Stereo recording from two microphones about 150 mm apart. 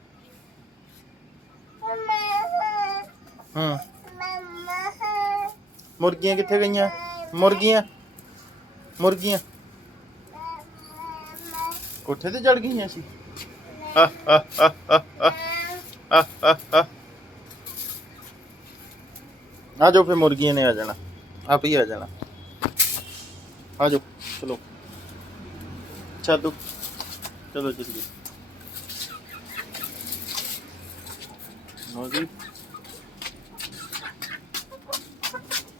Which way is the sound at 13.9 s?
5° left (ahead or behind).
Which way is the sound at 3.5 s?
20° right (ahead or behind).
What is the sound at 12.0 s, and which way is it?
Speech, 20° right (ahead or behind).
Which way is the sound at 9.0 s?
20° right (ahead or behind).